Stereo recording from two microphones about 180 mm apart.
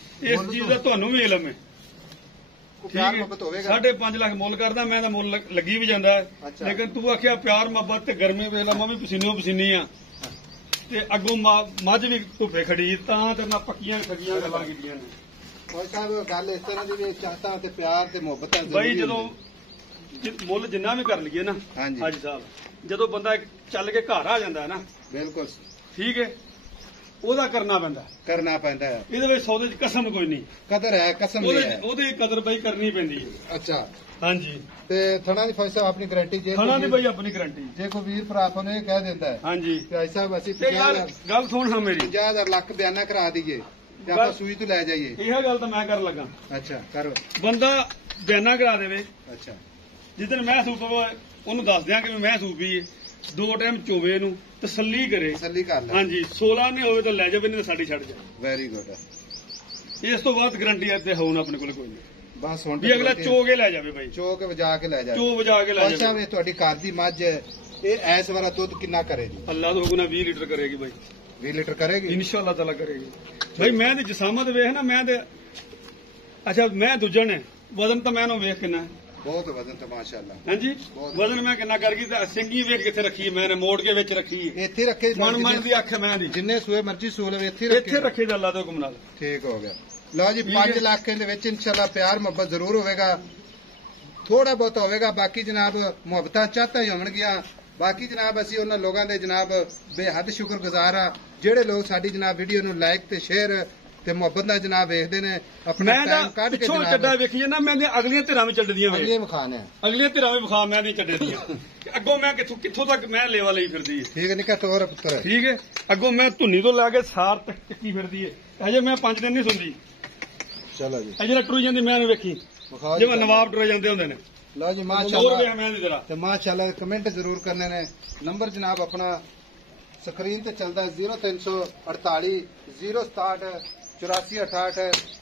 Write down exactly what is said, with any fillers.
ਇਸ ਚੀਜ਼ ਦਾ ਤੁਹਾਨੂੰ ਵੀ ਇਲਮ ਹੈ। ਪਿਆਰ ਮੁਹੱਬਤ ਹੋਵੇਗਾ। ਸਾਢੇ ਪੰਜ ਲੱਖ ਮੁੱਲ ਕਰਦਾ ਮੈਂ ਤਾਂ ਮੁੱਲ ਲੱਗੀ ਵੀ ਜਾਂਦਾ, ਲੇਕਿਨ ਤੂੰ ਆਖਿਆ ਪਿਆਰ ਮੁਹੱਬਤ ਤੇ ਗਰਮੀ ਵੇਲੇ ਮੈਂ ਵੀ ਪਸੀਨੋ ਪਸੀਨੀ ਆ ਤੇ ਅੱਗੋਂ ਮੱਝ ਵੀ ਧੁੱਪੇ ਖੜੀ ਤਾਂ ਤੇਰੇ ਨਾਲ ਪੱਕੀਆਂ ਠੱਗੀਆਂ ਗੱਲਾਂ ਕੀਤੀਆਂ ਨੇ। ਭਾਈ ਸਾਹਿਬ ਗੱਲ ਇਸ ਤਰ੍ਹਾਂ ਦੀ ਵੀ ਚਾਹਤਾ ਤੇ ਪਿਆਰ ਤੇ ਮੁਹੱਬਤ ਹੈ ਬਈ। ਜਦੋਂ ਮੁੱਲ ਜਿੰਨਾ ਵੀ ਕਰ ਲਈਏ ਨਾ ਹਾਜੀ ਸਾਹਿਬ, ਜਦੋਂ ਬੰਦਾ ਚੱਲ ਕੇ ਘਰ ਆ ਜਾਂਦਾ ਨਾ, ਬਿਲਕੁਲ ਠੀਕ ਹੈ, ਉਹਦਾ ਕਰਨਾ ਪੈਂਦਾ ਕਰਨਾ ਪੈਂਦਾ ਇਹਦੇ ਵਿੱਚ ਸੌਦੇ ਚ ਕਸਮ ਕੋਈ ਨਹੀਂ, ਕਦਰ ਹੈ ਕਸਮ ਨਹੀਂ, ਉਹਦੀ ਕਦਰ ਬਈ ਕਰਨੀ ਪੈਂਦੀ ਹੈ। ਅੱਛਾ ਹਾਂਜੀ। ਤੇ ਥਣਾ ਦੀ ਫਾਇਸਾ ਆਪਣੀ ਗਾਰੰਟੀ ਜੇ ਥਣਾ ਦੀ ਬਈ ਆਪਣੀ ਗਾਰੰਟੀ ਜੇ ਕੋਈ ਵੀਰ ਭਰਾ ਤੁਹਾਨੂੰ ਇਹ ਕਹਿ ਦਿੰਦਾ ਹੈ ਹਾਂਜੀ ਭਾਈ ਸਾਹਿਬ ਅਸੀਂ ਗੱਲ ਸੁਣ ਹਾਂ ਮੇਰੀ ਪੰਜਾਹ ਹਜ਼ਾਰ ਲੱਖ ਬਿਆਨਾ ਕਰਾ ਦਈਏ ਤੇ ਆਪਾਂ ਸੂਈ ਤੋਂ ਲੈ ਜਾਈਏ, ਇਹ ਗੱਲ ਤਾਂ ਮੈਂ ਕਰਨ ਲੱਗਾ। ਅੱਛਾ ਕਰੋ। ਬੰਦਾ ਬਿਆਨਾ ਕਰਾ ਦੇਵੇ, ਅੱਛਾ ਜਿੱਦਣ ਮੈਂ ਸੂਪ ਉਹਨੂੰ ਦੱਸ ਦਿਆਂ ਕਿ ਮੈਂ ਸੂਪੀ ਹੈ, ਦੋ ਟਾਈਮ ਚੋਵੇ ਨੂੰ ਤਸੱਲੀ ਕਰੇ, ਤਸੱਲੀ ਕਰ ਲੈ ਹਾਂਜੀ। ਸੋਲਾਂ ਨਹੀਂ ਹੋਵੇ ਤਾਂ ਲੈ ਜਾਵੇ, ਨਹੀਂ ਤਾਂ ਸਾਡੀ ਛੱਡ ਜਾ। Very good. ਇਸ ਤੋਂ ਬਾਅਦ ਗਰੰਟੀ ਤੇ ਹੋਣ ਆਪਣੇ ਕੋਲ ਕੋਈ ਨਹੀਂ, ਬਸ ਹੁਣ ਵੀ ਅਗਲਾ ਚੋ ਕੇ ਲੈ ਜਾਵੇ ਬਾਈ, ਚੋ ਕੇ ਵਜਾ ਕੇ ਲੈ ਜਾਵੇ, ਚੋ ਵਜਾ ਕੇ ਲੈ ਜਾਵੇ। ਅੱਛਾ ਤੁਹਾਡੀ ਘਰ ਦੀ ਮੱਝ ਇਹ ਐਸ ਵਾਰਾ ਦੁੱਧ ਕਿੰਨਾ ਕਰੇਗੀ? ਅੱਲਾ ਤੋਂ ਹੁਕਮ ਵੀਹ ਲੀਟਰ ਕਰੇਗੀ ਬਾਈ। ਵੀਹ ਲੀਟਰ ਕਰੇਗੀ ਇਨਸ਼ਾਅੱਲਾ ਤਾਲਾ ਕਰੇਗੀ ਬਾਈ। ਮੈਂ ਤੇ ਜਸਾਮਤ ਵੇਖ ਨਾ, ਮੈਂ ਤੇ ਅੱਛਾ ਮੈਂ ਦੂਜਾ ਨੇ ਵਜ਼ਨ ਤਾਂ ਮੈਂ ਨੂੰ ਵੇਖ ਕਿੰਨਾ ਬਹੁਤ ਵਜ਼ਨ ਤਾਂ ਮਾਸ਼ਾਅੱਲਾ ਹਾਂਜੀ ਵਜ਼ਨ ਮੈਂ ਕਿੰਨਾ ਕਰ ਗਈ ਤੇ ਸਿੰਗੀ ਵੇਖ ਕਿੱਥੇ ਰੱਖੀ ਮੈਂ ਨੇ ਮੋੜ ਕੇ ਵਿੱਚ ਰੱਖੀ ਇੱਥੇ ਰੱਖੇ ਮਨ ਮਨ ਦੀ ਅੱਖ ਮੈਂ ਦੀ ਜਿੰਨੇ ਸੂਏ ਮਰਜ਼ੀ ਸੂ ਲਵੇ ਇੱਥੇ ਇੱਥੇ ਰੱਖੇ ਦਾ ਅੱਲਾ ਦੇ ਹੁਕਮ ਨਾਲ ਠੀਕ ਹੋ ਗਿਆ। ਲਓ ਜੀ ਪੰਜ ਲੱਖ ਦੇ ਵਿੱਚ ਇਨਸ਼ਾਅੱਲਾ ਪਿਆਰ ਮੁਹੱਬਤ ਜ਼ਰੂਰ ਹੋਵੇਗਾ, ਥੋੜਾ ਬਹੁਤ ਹੋਵੇਗਾ, ਬਾਕੀ ਜਨਾਬ ਮੁਹੱਬਤਾਂ ਚਾਹਤਾ ਹੀ ਹੋਣਗੀਆਂ। ਬਾਕੀ ਜਨਾਬ ਅਸੀਂ ਉਹਨਾਂ ਲੋਕਾਂ ਦੇ ਜਨਾਬ ਬੇਹੱਦ ਸ਼ੁਕਰਗੁਜ਼ਾਰ ਆ ਜਿਹੜੇ ਲੋਕ ਸਾਡੀ ਜਨਾਬ ਵੀਡੀਓ ਨੂੰ ਲਾਈਕ ਤੇ ਸ਼ੇਅਰ ਤੇ ਮੁਹੱਬਤ ਨਾਲ ਜਨਾਬ ਵੇਖਦੇ ਨੇ ਆਪਣਾ ਟਾਈਮ ਕੱਢ ਕੇ ਜਨਾਬ ਚੱਡਾ ਵੇਖੀਏ ਨਾ। ਮੈਂ ਅਗਲੀਆਂ ਧਿਰਾਂ ਵੀ ਚੱਡਦੀਆਂ ਅਗਲੀਆਂ ਵਿਖਾਣੇ ਅਗਲੀਆਂ ਧਿਰਾਂ ਵੀ ਵਿਖਾ ਮੈਂ ਨਹੀਂ ਚੱਡੇ ਦੀਆਂ ਅੱਗੋਂ ਮੈਂ ਕਿੱਥੋਂ ਕਿੱਥੋਂ ਤੱਕ ਮੈਂ ਲੇਵਾ ਲਈ ਫਿਰਦੀ ਹੈ ਠੀਕ ਹੈ ਨਿੱਕਾ ਤੋਰ ਪੁੱਤਰ ਠੀਕ ਹੈ। ਅੱਗੋਂ ਮੈਂ ਧੁੰਨੀ ਤੋਂ ਲਾ ਕੇ ਸਾਰ ਤੱਕ ਚੱਕੀ ਫਿਰਦੀ ਹੈ ਅਜੇ ਮੈਂ ਪੰਜ ਦਿਨ ਨਹੀਂ ਸੁਣਦੀ। ਚਲੋ ਜੀ ਅਜੇ ਟੁਰ ਜਾਂਦੀ ਮੈਂ ਵੇਖੀ ਜਿਵੇਂ ਨਵਾਬ ਟੁਰ ਜਾਂਦੇ ਹੁੰਦੇ ਨੇ। ਲਓ ਜੀ ਮਾਸ਼ਾਅੱਲਾ ਤੇ ਮਾਸ਼ਾਅੱਲਾ ਕਮੈਂਟ ਜ਼ਰੂਰ ਕਰਨੇ ਨੇ। ਨੰਬਰ ਜਨਾਬ ਆਪਣਾ ਸਕਰੀਨ ਤੇ ਚੱਲਦਾ ਜ਼ੀਰੋ ਤਿੰਨ ਸੌ ਅੜਤਾਲੀ ਜ਼ੀਰੋ ਸਤਾਹਠ ਚੁਰਾਸੀ ਅਠਾਹਠ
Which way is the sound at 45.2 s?
25° left (ahead or behind).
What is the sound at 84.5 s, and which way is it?
A man's voice, 40° left (ahead or behind).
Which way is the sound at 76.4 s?
55° left (ahead or behind).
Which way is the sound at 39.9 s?
45° left (ahead or behind).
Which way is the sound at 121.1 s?
30° left (ahead or behind).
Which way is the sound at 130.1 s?
40° right (ahead or behind).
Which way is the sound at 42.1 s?
50° left (ahead or behind).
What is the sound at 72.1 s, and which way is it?
A man's voice, 60° left (ahead or behind).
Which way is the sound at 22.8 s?
5° right (ahead or behind).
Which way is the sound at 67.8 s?
45° left (ahead or behind).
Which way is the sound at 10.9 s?
45° left (ahead or behind).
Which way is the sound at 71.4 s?
45° left (ahead or behind).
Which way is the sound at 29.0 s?
45° left (ahead or behind).